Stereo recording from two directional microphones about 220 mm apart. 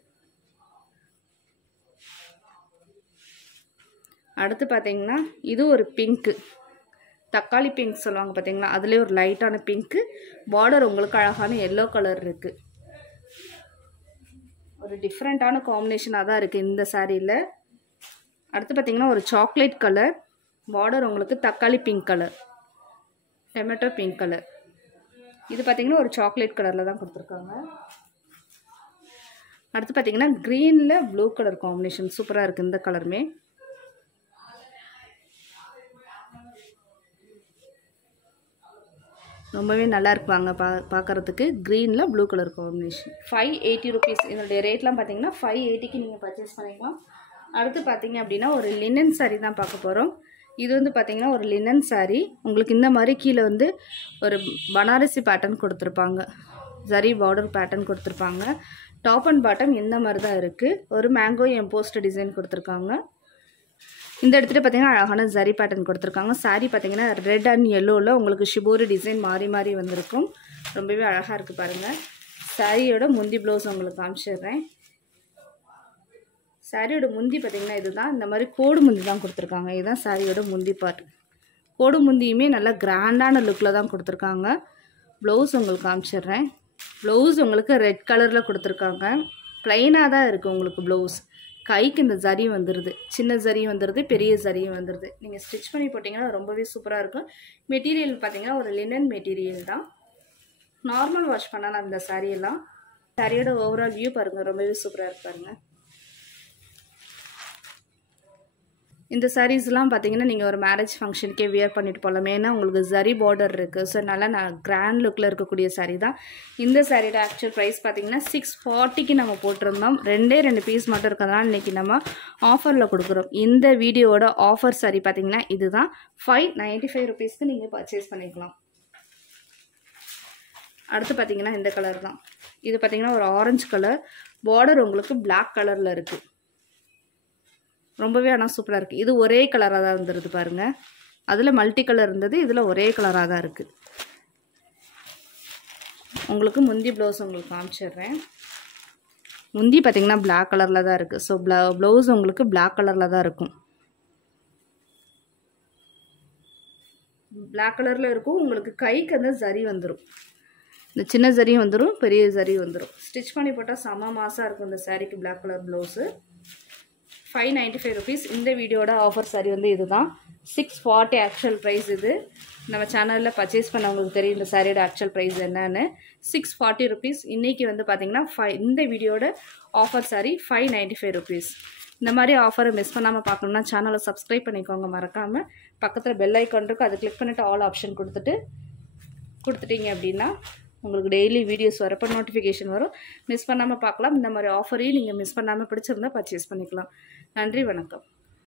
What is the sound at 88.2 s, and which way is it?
A woman's voice, 50° left (ahead or behind).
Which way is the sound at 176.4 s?
50° left (ahead or behind).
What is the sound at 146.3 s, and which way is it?
Speech, 50° left (ahead or behind).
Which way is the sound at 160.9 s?
50° left (ahead or behind).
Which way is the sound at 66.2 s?
50° left (ahead or behind).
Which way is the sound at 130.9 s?
50° left (ahead or behind).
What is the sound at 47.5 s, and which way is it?
A woman's voice, 50° left (ahead or behind).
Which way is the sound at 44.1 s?
45° left (ahead or behind).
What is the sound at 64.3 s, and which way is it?
A woman's voice, 50° left (ahead or behind).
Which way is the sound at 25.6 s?
45° left (ahead or behind).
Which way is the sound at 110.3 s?
50° left (ahead or behind).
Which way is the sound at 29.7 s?
50° left (ahead or behind).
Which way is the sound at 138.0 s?
50° left (ahead or behind).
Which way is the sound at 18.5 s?
45° left (ahead or behind).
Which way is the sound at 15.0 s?
45° left (ahead or behind).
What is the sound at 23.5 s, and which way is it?
Speech, 50° left (ahead or behind).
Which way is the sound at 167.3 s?
50° left (ahead or behind).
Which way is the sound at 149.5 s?
50° left (ahead or behind).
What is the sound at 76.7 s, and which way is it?
Speech, 50° left (ahead or behind).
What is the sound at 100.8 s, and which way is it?
A woman's voice, 50° left (ahead or behind).